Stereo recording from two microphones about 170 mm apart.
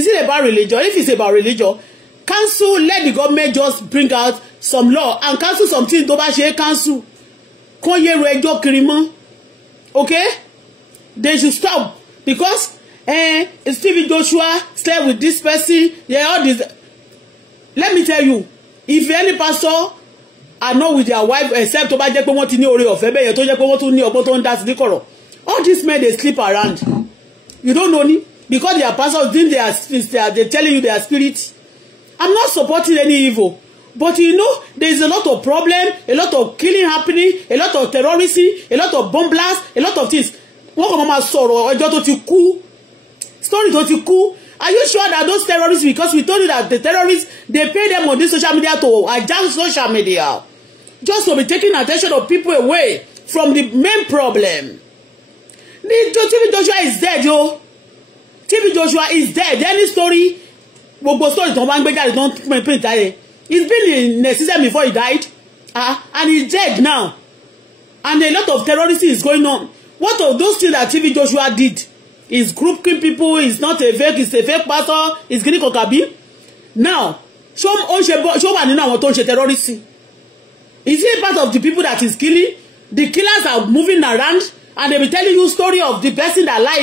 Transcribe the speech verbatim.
Is it about religion? If it's about religion, council, let the government just bring out some law and cancel something tó bá ṣe cancel. Kò yẹ ro ẹjọ́ kiri mọ́. Okay? They should stop because eh Stephen Joshua stay with this person. They all this. Let me tell you, if any pastor are not with their wife except tó bá jẹ́ pé wọ́n ti ní oore ọ̀fẹ́ bẹ́ẹ̀ tó jẹ́ pé wọ́n tún ní ọgbọ́n tó ń dá sí ní kọ̀rọ̀. All these men they sleep around. You don't know ni because their pastors think they are they are they telling you their spirit. I'm not supporting any evil, but you know there is a lot of problem, a lot of killing happening, a lot of terrorism, a lot of bomb blasts, a lot of things. Wọ́n kàn máa sọ̀rọ̀ ọjọ́ tó ti kú, story tó ti kú. Are you sure that those terrorists, because we told you that the terrorists, they pay them on this social media to hijack social media, just to be taking attention of people away from the main problem. T V Joshua is dead, yo. T V Joshua is dead. Any story, gbogbo story tó ń gbé jáde tó ń print jáde. He's been in the system before he died, uh, and he's dead now. And a lot of terrorism is going on. What of those things that T V Joshua did? He's grouping people. He's not a fake. He's a fake pastor. He's getting kokabi. Now, show show one now what on terrorism. Is he part of the people that is killing? The killers are moving around, and they be telling you story of the person that lied.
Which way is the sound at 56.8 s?
5° right (ahead or behind).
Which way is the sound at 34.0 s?
Centre (ahead or behind).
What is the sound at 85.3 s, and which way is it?
Speech, 15° right (ahead or behind).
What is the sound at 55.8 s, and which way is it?
Speech, 15° right (ahead or behind).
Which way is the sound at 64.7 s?
15° right (ahead or behind).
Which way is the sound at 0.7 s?
10° right (ahead or behind).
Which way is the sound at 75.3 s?
5° right (ahead or behind).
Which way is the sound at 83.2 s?
Centre (ahead or behind).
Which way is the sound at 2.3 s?
Centre (ahead or behind).